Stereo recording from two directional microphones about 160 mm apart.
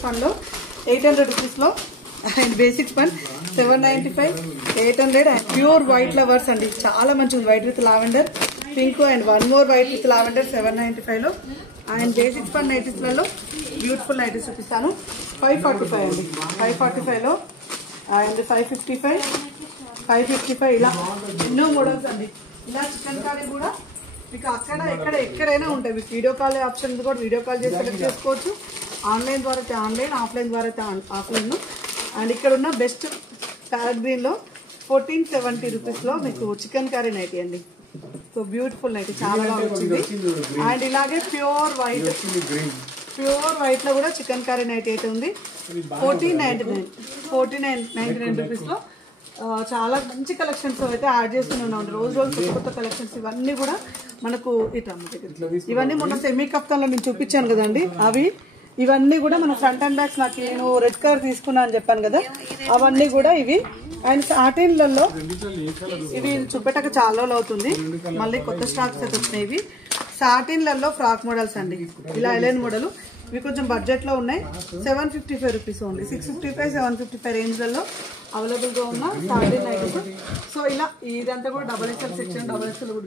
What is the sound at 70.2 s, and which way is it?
A woman's voice, centre (ahead or behind).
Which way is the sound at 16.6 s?
50° left (ahead or behind).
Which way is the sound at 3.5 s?
90° left.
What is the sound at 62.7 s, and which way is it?
A woman's voice, 50° right (ahead or behind).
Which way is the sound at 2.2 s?
75° left (ahead or behind).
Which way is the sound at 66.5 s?
10° right (ahead or behind).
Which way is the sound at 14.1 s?
15° left (ahead or behind).